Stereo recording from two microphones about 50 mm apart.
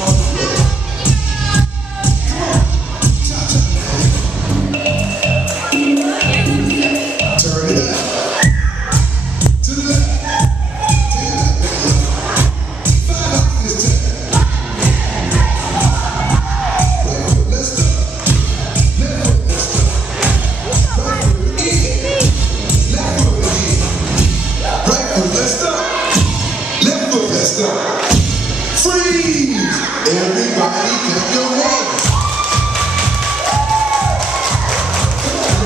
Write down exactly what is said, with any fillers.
Everybody clap your hands.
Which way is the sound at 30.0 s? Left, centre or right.
Centre.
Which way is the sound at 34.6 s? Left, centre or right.
Centre.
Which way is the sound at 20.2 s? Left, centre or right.
Right.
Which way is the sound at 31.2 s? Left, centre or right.
Centre.